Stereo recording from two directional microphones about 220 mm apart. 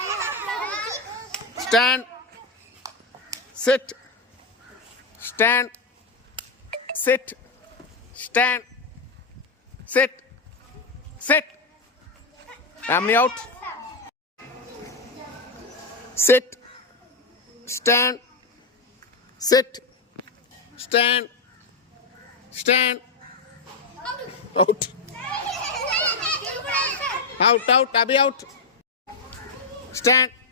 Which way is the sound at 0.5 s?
5° left (ahead or behind).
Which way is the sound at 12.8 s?
10° left (ahead or behind).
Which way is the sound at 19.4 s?
15° left (ahead or behind).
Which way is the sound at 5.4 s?
10° left (ahead or behind).